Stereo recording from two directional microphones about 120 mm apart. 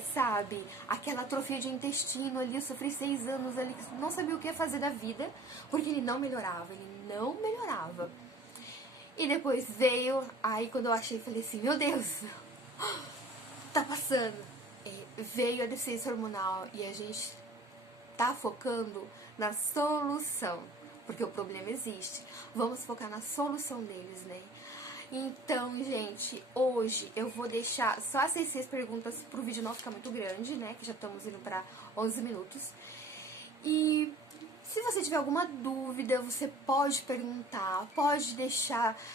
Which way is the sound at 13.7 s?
30° left (ahead or behind).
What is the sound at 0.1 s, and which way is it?
A woman's voice, 20° left (ahead or behind).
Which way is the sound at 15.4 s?
25° left (ahead or behind).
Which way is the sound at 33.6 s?
25° left (ahead or behind).